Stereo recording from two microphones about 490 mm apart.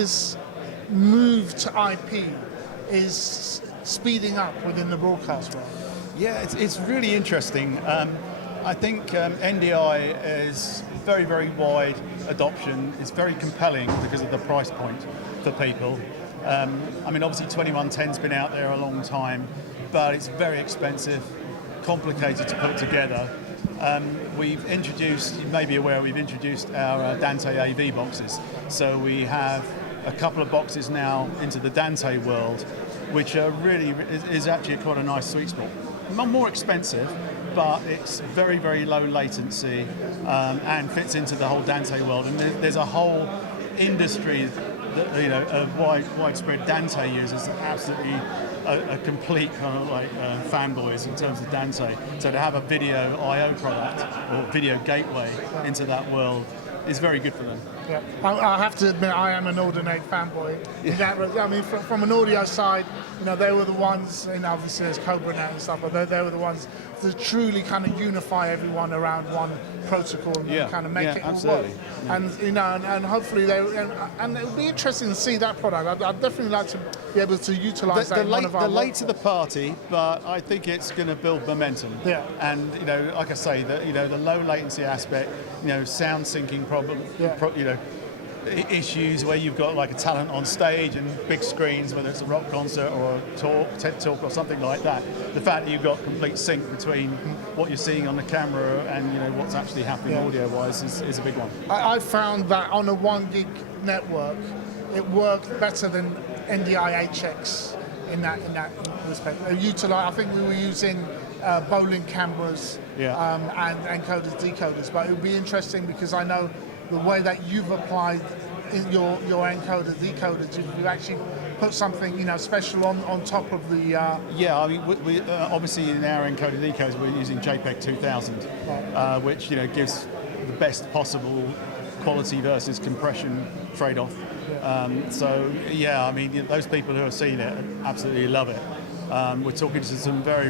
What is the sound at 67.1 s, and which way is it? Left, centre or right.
A man's voice, right.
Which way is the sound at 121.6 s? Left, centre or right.
Right.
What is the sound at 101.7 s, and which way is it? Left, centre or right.
A man's voice, right.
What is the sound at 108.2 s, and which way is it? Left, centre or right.
A man's voice, right.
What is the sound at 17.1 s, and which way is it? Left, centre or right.
Speech, left.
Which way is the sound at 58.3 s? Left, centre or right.
Right.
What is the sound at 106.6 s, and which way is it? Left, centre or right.
A woman's voice, right.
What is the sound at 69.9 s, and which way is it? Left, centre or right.
A man's voice, right.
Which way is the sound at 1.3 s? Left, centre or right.
Right.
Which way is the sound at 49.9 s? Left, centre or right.
Left.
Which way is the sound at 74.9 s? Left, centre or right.
Right.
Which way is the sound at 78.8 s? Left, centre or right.
Left.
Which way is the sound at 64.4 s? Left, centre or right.
Right.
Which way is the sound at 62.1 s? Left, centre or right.
Right.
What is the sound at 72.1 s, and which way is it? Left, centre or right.
A man's voice, right.